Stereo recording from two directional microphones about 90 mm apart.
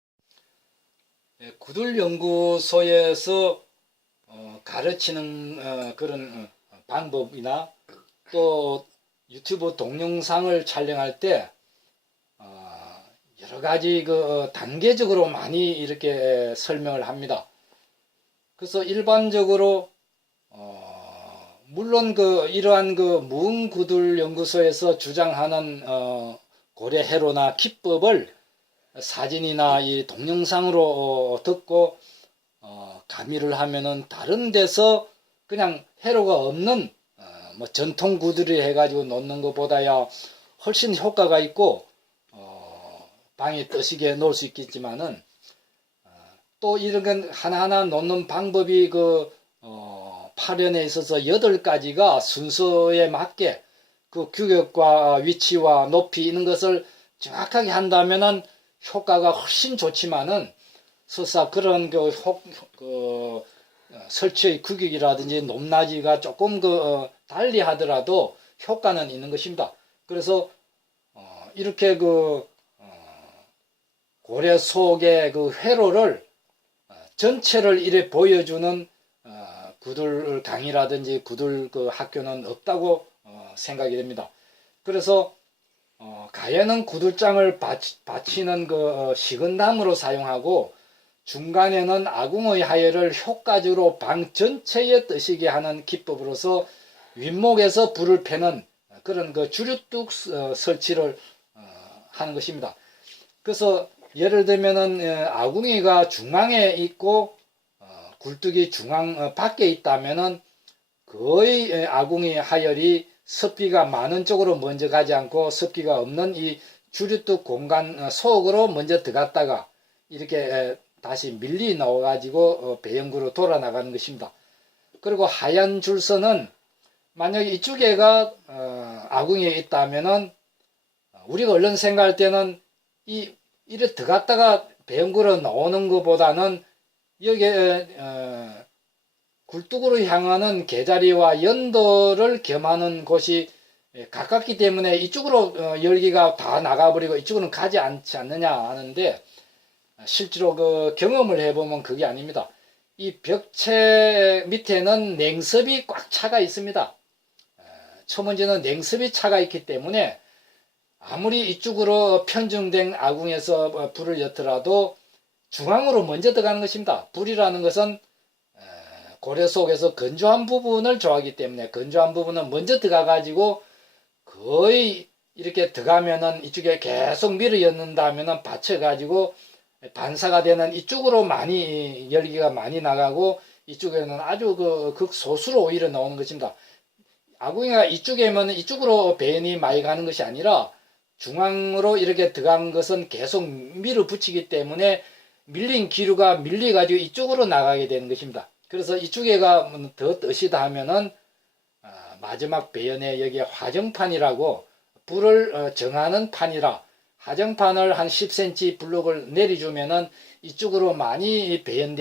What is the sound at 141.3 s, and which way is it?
Speech, 35° right (ahead or behind).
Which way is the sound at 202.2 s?
25° right (ahead or behind).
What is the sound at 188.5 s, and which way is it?
Speech, 40° right (ahead or behind).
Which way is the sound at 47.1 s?
45° right (ahead or behind).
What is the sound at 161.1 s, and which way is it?
Speech, 30° right (ahead or behind).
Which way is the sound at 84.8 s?
30° right (ahead or behind).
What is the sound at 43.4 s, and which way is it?
Speech, 40° right (ahead or behind).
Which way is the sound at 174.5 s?
40° right (ahead or behind).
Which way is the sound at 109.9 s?
30° right (ahead or behind).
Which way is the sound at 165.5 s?
40° right (ahead or behind).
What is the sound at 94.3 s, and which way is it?
Speech, 35° right (ahead or behind).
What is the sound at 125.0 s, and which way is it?
Speech, 45° right (ahead or behind).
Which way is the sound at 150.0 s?
40° right (ahead or behind).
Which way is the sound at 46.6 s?
45° right (ahead or behind).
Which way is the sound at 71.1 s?
30° right (ahead or behind).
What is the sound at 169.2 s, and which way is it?
Speech, 45° right (ahead or behind).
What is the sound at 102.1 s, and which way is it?
Speech, 40° right (ahead or behind).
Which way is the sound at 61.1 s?
50° right (ahead or behind).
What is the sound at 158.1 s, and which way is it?
Speech, 40° right (ahead or behind).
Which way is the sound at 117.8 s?
35° right (ahead or behind).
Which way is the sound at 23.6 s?
40° right (ahead or behind).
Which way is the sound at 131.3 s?
35° right (ahead or behind).